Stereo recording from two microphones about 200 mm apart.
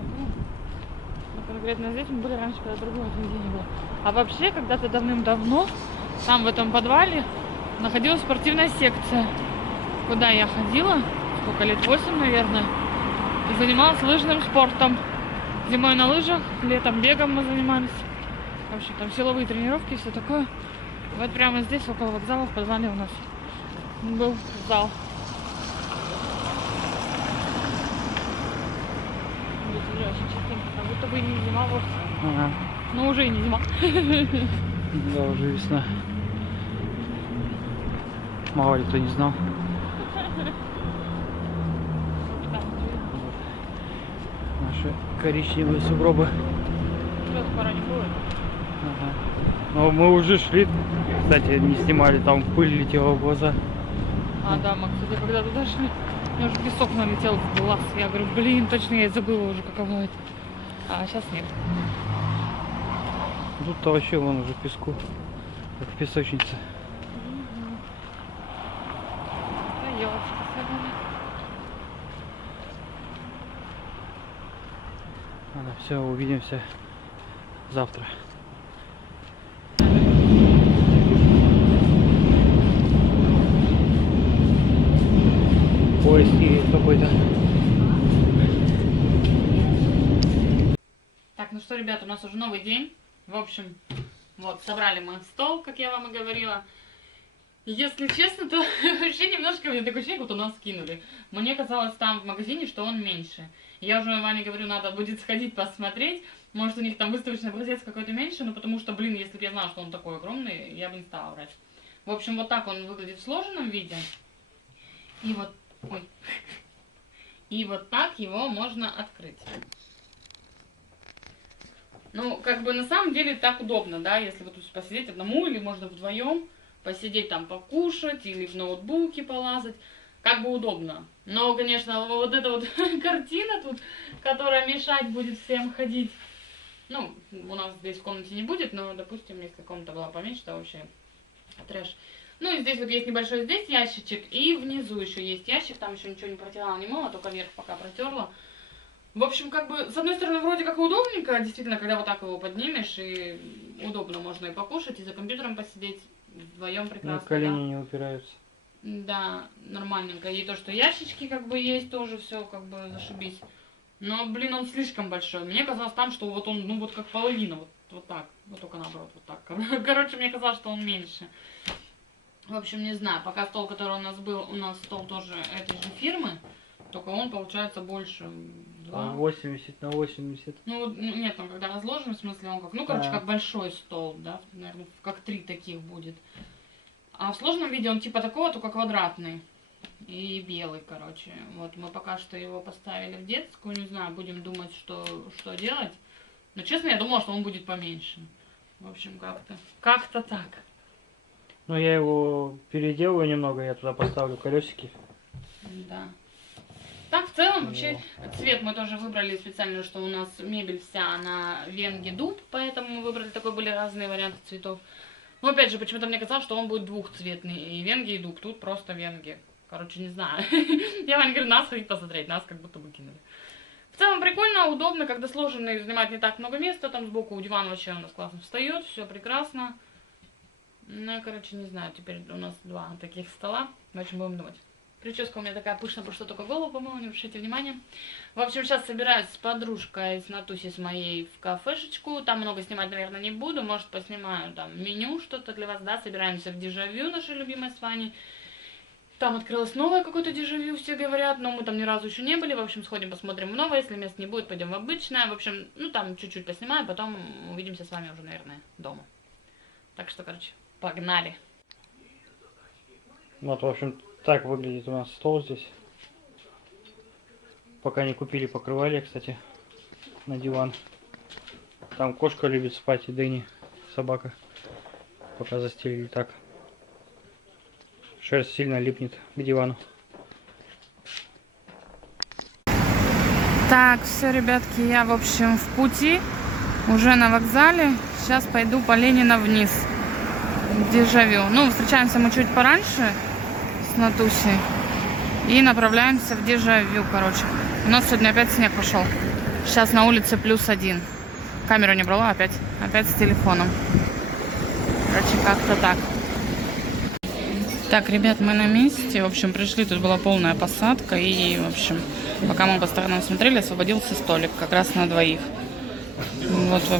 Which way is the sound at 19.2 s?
10° right (ahead or behind).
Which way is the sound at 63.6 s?
10° right (ahead or behind).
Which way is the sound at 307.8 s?
Centre (ahead or behind).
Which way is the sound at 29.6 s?
10° right (ahead or behind).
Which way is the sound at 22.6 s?
10° right (ahead or behind).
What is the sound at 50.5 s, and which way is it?
Speech, 15° right (ahead or behind).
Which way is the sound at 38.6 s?
15° right (ahead or behind).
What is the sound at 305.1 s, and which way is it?
Speech, centre (ahead or behind).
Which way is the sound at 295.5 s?
Centre (ahead or behind).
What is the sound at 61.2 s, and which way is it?
Speech, 10° right (ahead or behind).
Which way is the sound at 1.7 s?
15° right (ahead or behind).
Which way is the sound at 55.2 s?
10° right (ahead or behind).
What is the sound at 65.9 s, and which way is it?
Speech, 10° right (ahead or behind).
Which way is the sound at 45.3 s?
10° right (ahead or behind).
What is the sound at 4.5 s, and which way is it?
Speech, 15° right (ahead or behind).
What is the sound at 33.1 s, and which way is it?
Speech, 10° right (ahead or behind).